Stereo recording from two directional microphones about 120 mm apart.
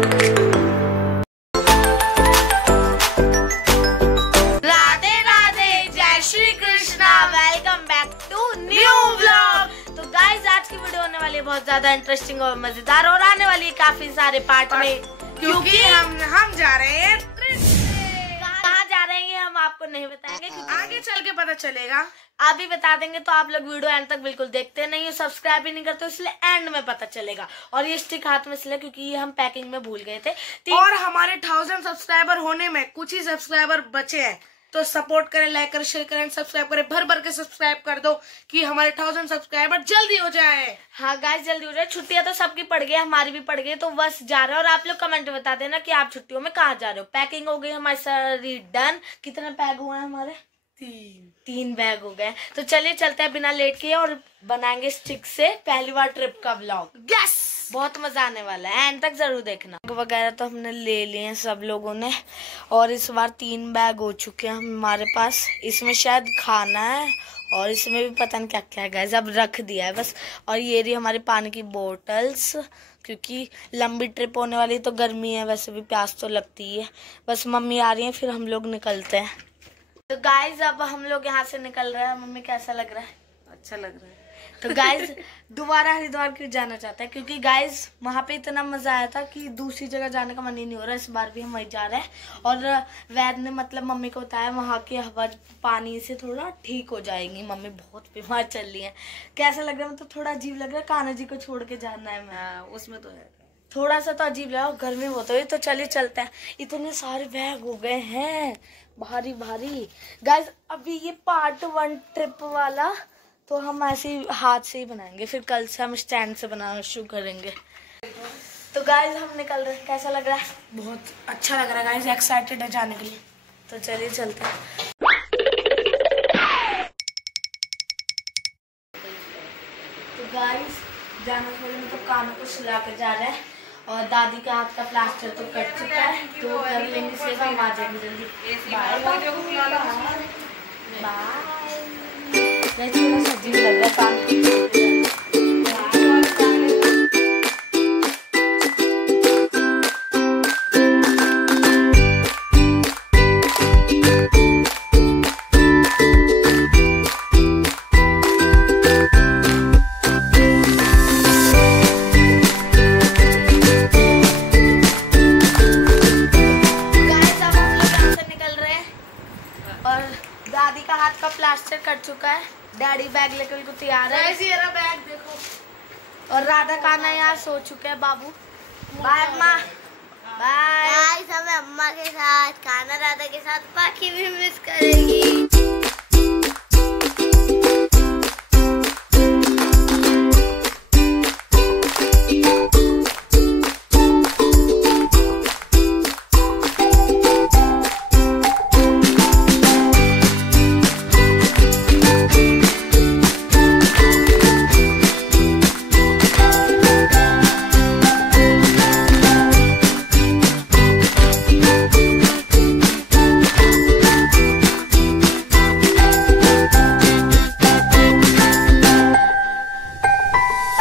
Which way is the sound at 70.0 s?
10° right (ahead or behind).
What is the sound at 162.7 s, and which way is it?
Music, 5° left (ahead or behind).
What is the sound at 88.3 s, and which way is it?
A woman's voice, 5° left (ahead or behind).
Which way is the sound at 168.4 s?
40° left (ahead or behind).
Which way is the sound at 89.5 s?
10° right (ahead or behind).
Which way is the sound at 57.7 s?
5° left (ahead or behind).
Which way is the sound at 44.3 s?
5° left (ahead or behind).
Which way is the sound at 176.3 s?
25° left (ahead or behind).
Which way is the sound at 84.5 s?
5° right (ahead or behind).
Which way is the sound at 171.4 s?
25° left (ahead or behind).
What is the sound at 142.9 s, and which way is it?
Music, 10° left (ahead or behind).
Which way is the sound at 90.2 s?
20° left (ahead or behind).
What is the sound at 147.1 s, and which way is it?
Music, 10° left (ahead or behind).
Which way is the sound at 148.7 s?
10° left (ahead or behind).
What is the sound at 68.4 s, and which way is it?
Speech, 15° right (ahead or behind).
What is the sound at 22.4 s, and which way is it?
A woman's voice, centre (ahead or behind).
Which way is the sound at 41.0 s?
10° left (ahead or behind).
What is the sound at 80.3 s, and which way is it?
A woman's voice, 10° left (ahead or behind).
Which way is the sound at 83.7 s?
20° right (ahead or behind).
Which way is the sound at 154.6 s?
5° left (ahead or behind).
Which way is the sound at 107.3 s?
10° right (ahead or behind).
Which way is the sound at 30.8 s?
25° right (ahead or behind).